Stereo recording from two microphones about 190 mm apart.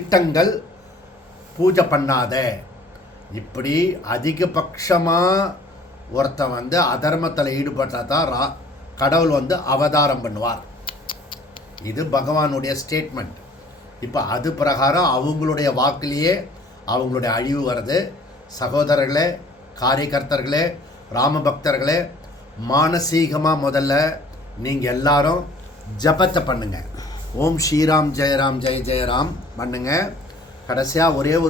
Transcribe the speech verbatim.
திட்டங்கள் பூஜை பண்ணாத, இப்படி அதிகபட்சமாக ஒருத்தன் வந்து அதர்மத்தில் ஈடுபட்டால் தான் ரா கடவுள் வந்து அவதாரம் பண்ணுவார். இது பகவானுடைய ஸ்டேட்மெண்ட். இப்போ அது பிரகாரம் அவங்களுடைய வாக்கிலேயே அவங்களுடைய அழிவு வருது. சகோதரர்களே, காரியகர்த்தர்களே, ராமபக்தர்களே, மானசீகமாக முதல்ல நீங்கள் எல்லாரும் ஜபத்தை பண்ணுங்கள். ஓம் ஸ்ரீராம் ஜெயராம் ஜெய ஜெயராம் பண்ணுங்கள். கடைசியாக ஒரே ஒரு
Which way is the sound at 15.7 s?
20° left (ahead or behind).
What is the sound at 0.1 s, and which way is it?
Speech, 20° left (ahead or behind).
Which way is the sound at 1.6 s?
15° left (ahead or behind).